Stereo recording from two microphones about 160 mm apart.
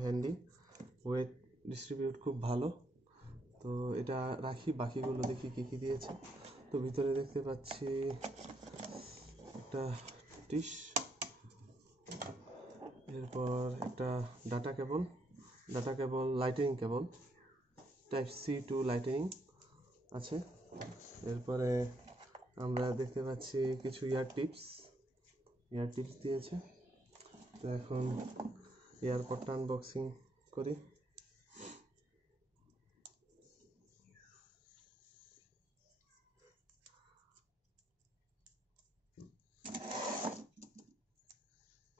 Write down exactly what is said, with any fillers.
Handy, wait distribute খুব ভালো। তো এটা রাখি, বাকিগুলো দেখি কী কী দিয়েছে। তো ভিতরে দেখতে পাচ্ছি একটা ডিশ, এরপর একটা data cable, data cable lightning কেবল টাইপ সি টু লাইটেনিং আছে। এরপরে আমরা দেখতে পাচ্ছি কিছু ইয়ার টিপস, ইয়ার টিপস দিয়েছে। তো এখন এয়ারপডটা আনবক্সিং করি।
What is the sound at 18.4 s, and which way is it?
Speech, 30° right (ahead or behind).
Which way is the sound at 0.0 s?
25° right (ahead or behind).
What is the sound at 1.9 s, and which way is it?
Speech, 50° right (ahead or behind).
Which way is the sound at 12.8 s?
30° right (ahead or behind).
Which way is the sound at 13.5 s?
45° right (ahead or behind).